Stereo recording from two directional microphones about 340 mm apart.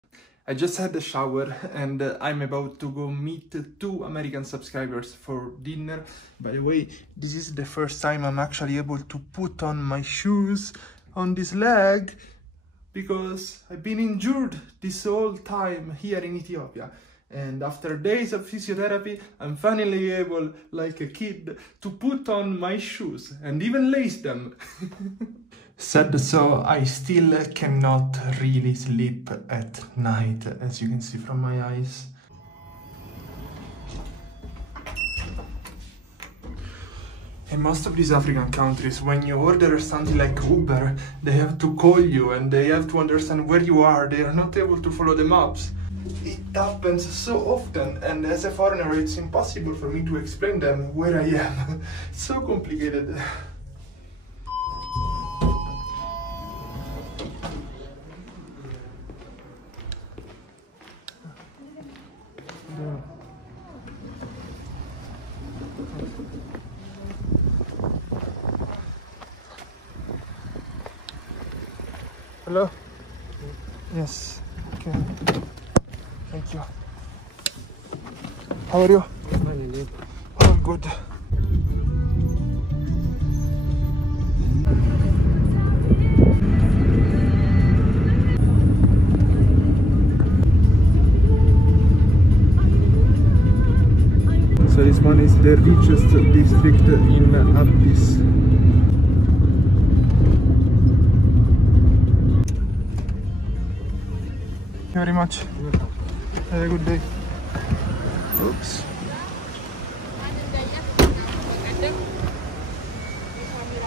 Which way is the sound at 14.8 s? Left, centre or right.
Centre.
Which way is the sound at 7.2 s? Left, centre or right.
Centre.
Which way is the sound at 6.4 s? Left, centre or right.
Left.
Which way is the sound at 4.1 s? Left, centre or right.
Centre.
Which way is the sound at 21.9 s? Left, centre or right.
Centre.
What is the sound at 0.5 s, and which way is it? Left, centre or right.
Speech, centre.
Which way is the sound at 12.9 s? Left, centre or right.
Centre.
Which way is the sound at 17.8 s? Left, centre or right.
Centre.